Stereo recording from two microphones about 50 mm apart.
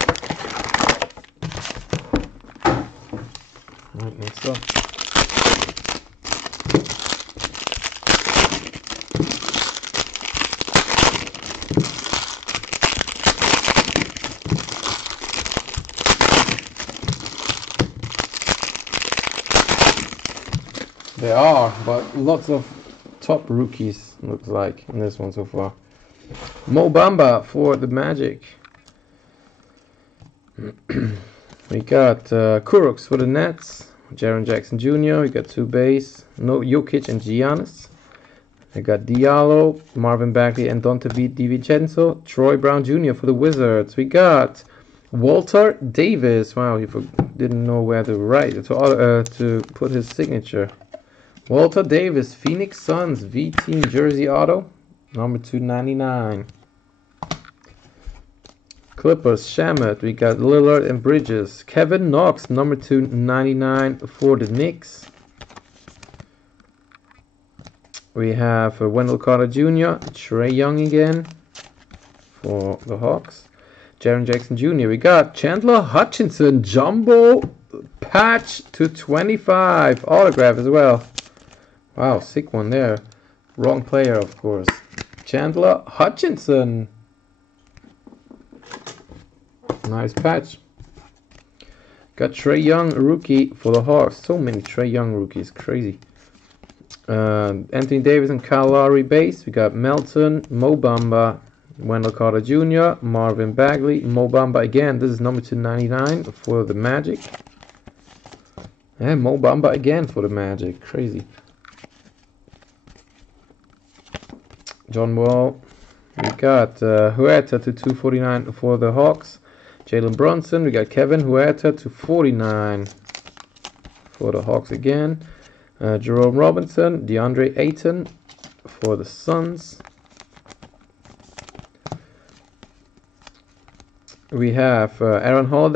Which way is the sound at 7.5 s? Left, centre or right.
Left.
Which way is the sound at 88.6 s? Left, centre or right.
Right.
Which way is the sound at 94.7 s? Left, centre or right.
Centre.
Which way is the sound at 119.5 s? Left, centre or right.
Centre.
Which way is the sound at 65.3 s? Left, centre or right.
Centre.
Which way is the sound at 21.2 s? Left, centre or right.
Left.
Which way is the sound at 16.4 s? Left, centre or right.
Left.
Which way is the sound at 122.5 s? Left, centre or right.
Centre.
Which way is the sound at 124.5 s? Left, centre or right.
Centre.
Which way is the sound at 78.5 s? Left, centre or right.
Left.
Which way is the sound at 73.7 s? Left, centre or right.
Centre.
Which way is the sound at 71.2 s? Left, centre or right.
Centre.